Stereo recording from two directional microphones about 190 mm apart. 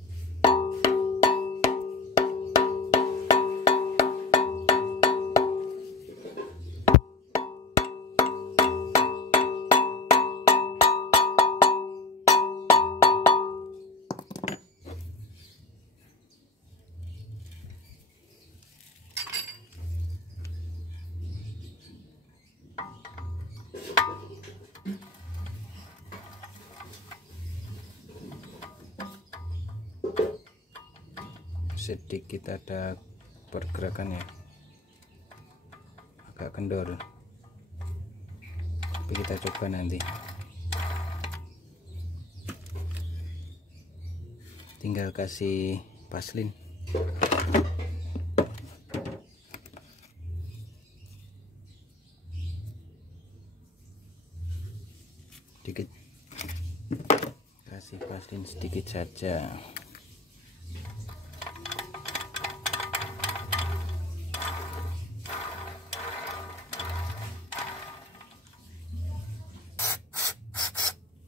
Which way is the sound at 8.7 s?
15° left (ahead or behind).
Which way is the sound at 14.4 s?
35° left (ahead or behind).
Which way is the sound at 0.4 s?
30° left (ahead or behind).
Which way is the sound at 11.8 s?
20° left (ahead or behind).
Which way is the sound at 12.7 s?
30° left (ahead or behind).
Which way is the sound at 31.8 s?
40° left (ahead or behind).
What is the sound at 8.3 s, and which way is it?
Wood block, 30° left (ahead or behind).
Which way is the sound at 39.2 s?
40° left (ahead or behind).